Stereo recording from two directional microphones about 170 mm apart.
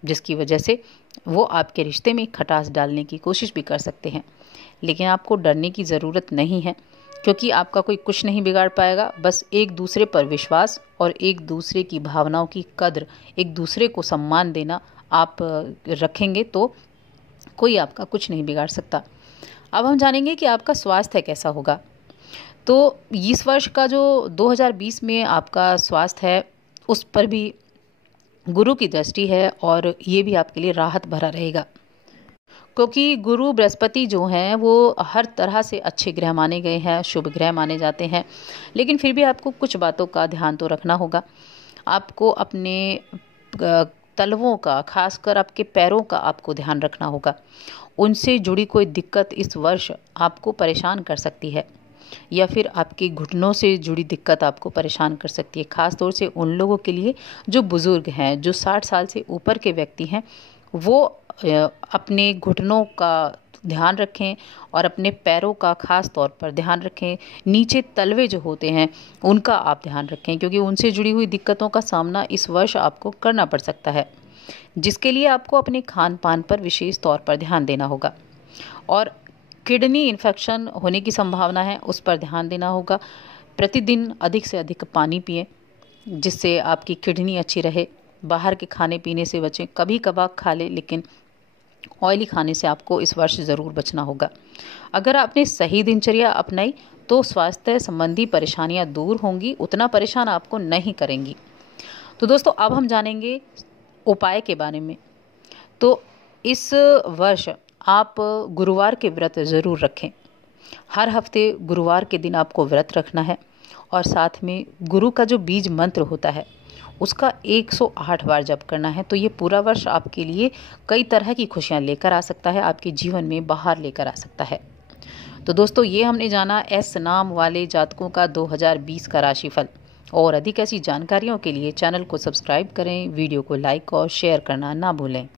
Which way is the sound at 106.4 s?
40° left (ahead or behind).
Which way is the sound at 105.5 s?
35° left (ahead or behind).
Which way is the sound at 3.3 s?
30° left (ahead or behind).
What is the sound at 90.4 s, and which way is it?
A woman's voice, 35° left (ahead or behind).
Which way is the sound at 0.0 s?
35° left (ahead or behind).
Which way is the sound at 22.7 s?
35° left (ahead or behind).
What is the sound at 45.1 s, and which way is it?
Speech, 30° left (ahead or behind).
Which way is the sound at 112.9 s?
40° left (ahead or behind).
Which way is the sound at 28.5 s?
40° left (ahead or behind).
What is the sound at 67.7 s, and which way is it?
A woman's voice, 45° left (ahead or behind).